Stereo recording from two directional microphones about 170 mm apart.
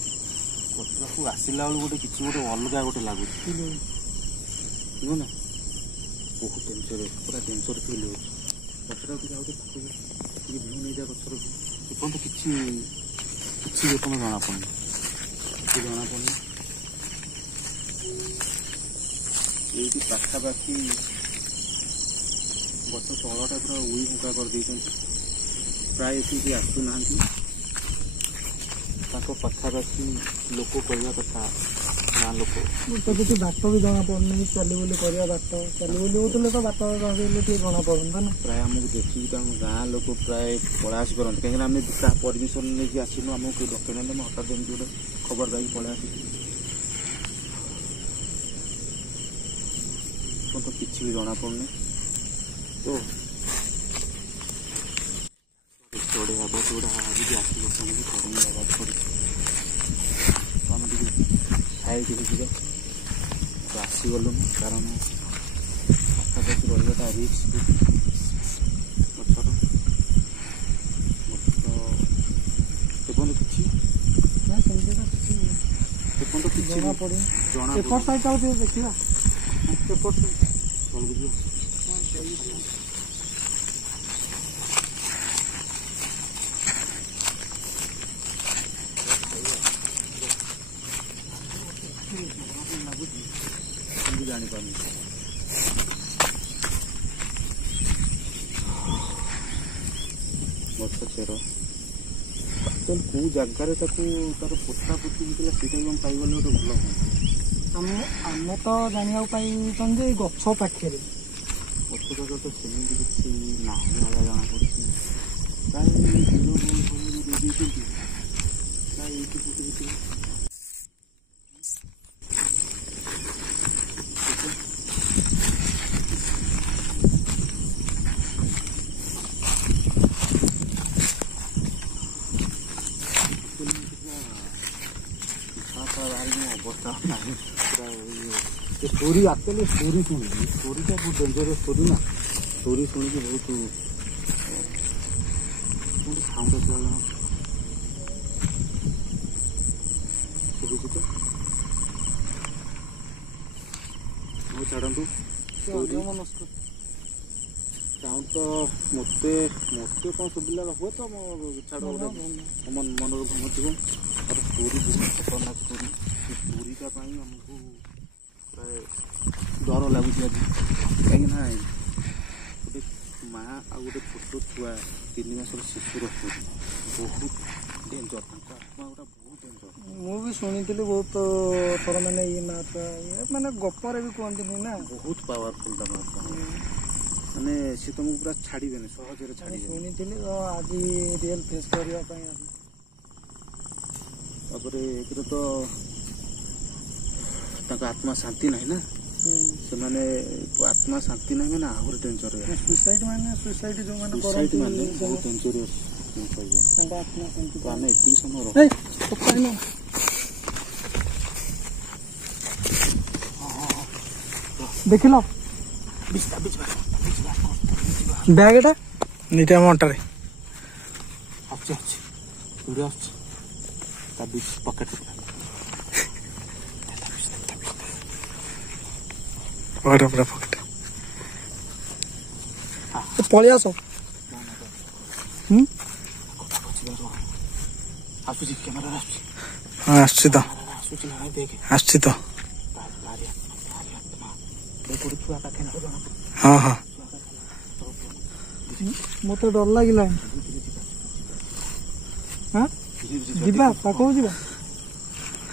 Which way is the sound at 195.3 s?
15° left (ahead or behind).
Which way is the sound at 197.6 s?
10° left (ahead or behind).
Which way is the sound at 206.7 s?
10° left (ahead or behind).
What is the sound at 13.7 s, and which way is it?
Speech, centre (ahead or behind).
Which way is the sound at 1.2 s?
10° left (ahead or behind).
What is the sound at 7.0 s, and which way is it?
Speech, centre (ahead or behind).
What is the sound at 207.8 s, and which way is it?
Speech, 20° left (ahead or behind).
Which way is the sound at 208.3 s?
Centre (ahead or behind).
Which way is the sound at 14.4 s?
15° left (ahead or behind).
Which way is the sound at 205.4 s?
30° left (ahead or behind).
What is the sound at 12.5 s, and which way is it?
Speech, 5° left (ahead or behind).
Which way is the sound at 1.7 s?
Centre (ahead or behind).